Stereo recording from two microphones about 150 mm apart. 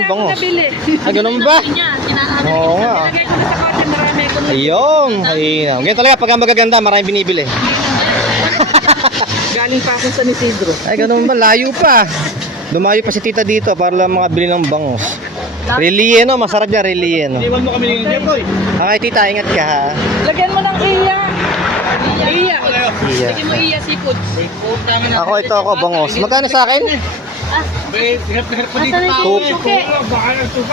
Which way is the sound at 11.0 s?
70° right (ahead or behind).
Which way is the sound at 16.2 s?
40° right (ahead or behind).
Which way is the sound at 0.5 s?
35° right (ahead or behind).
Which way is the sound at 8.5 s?
45° right (ahead or behind).